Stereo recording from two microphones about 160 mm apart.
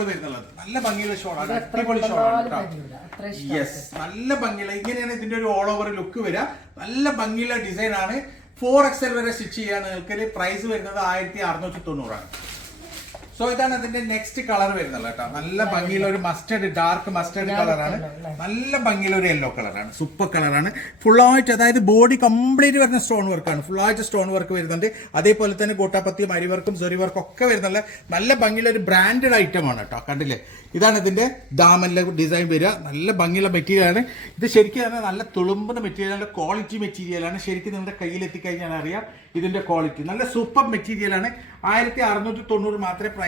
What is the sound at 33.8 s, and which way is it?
Speech, 45° left (ahead or behind).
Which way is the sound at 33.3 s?
60° left (ahead or behind).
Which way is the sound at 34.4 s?
5° left (ahead or behind).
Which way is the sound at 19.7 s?
75° left (ahead or behind).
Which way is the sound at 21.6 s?
80° left.